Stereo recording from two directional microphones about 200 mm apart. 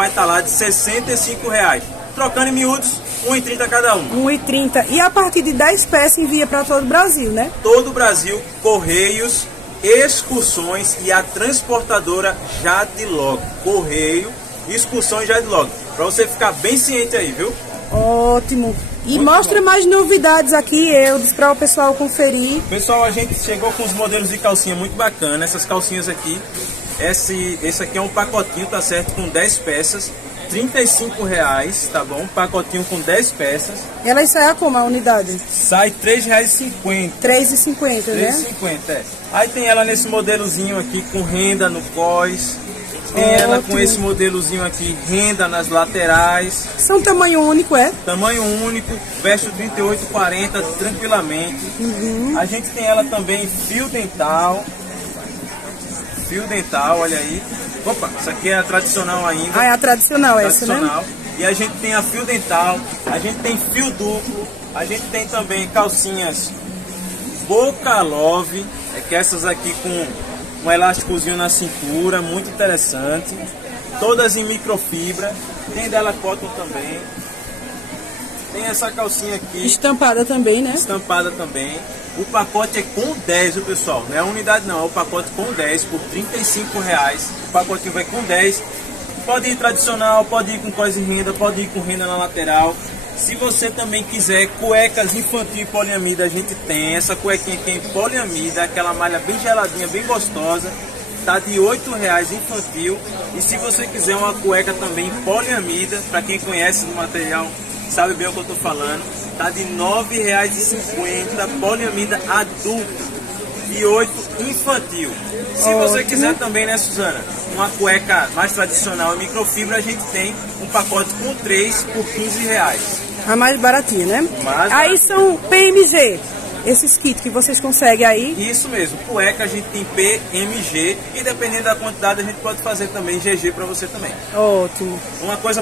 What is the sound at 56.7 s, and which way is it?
Speech, centre (ahead or behind).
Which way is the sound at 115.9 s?
5° left (ahead or behind).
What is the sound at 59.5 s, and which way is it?
Speech, 15° left (ahead or behind).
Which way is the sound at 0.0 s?
Centre (ahead or behind).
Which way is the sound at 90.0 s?
10° left (ahead or behind).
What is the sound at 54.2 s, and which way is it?
Speech, 15° left (ahead or behind).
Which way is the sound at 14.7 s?
Centre (ahead or behind).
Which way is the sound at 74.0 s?
20° left (ahead or behind).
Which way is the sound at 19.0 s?
20° left (ahead or behind).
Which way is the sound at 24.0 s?
15° left (ahead or behind).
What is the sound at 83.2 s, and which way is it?
Speech, 5° left (ahead or behind).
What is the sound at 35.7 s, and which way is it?
Speech, 50° left (ahead or behind).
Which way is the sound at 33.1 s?
15° left (ahead or behind).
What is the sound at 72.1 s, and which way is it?
A woman's voice, 20° left (ahead or behind).